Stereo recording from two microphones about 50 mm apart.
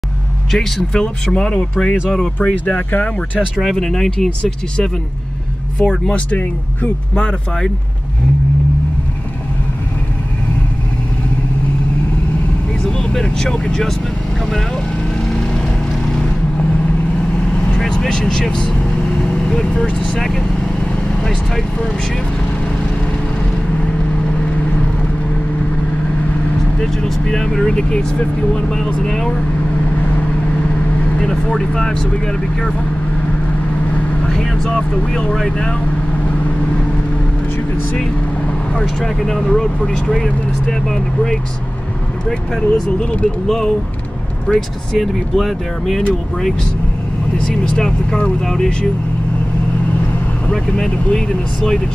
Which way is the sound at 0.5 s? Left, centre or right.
Centre.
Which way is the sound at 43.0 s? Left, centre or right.
Left.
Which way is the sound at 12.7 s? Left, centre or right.
Centre.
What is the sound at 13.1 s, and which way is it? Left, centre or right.
Speech, centre.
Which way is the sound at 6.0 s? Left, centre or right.
Left.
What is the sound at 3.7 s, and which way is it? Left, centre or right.
Speech, centre.